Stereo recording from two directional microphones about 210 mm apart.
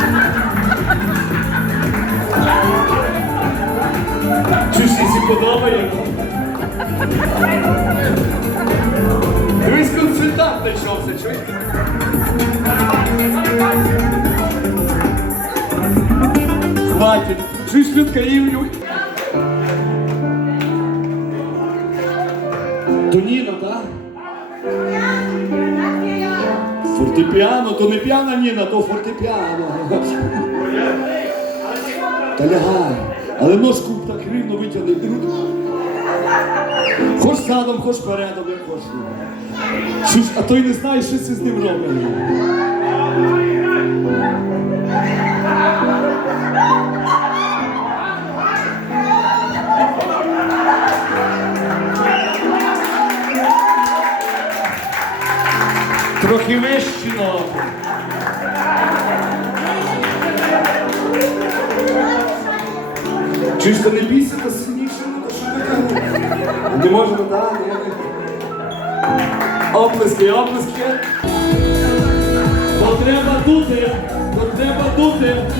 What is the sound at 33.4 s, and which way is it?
A man's voice, 40° right (ahead or behind).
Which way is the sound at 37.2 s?
40° right (ahead or behind).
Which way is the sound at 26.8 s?
40° right (ahead or behind).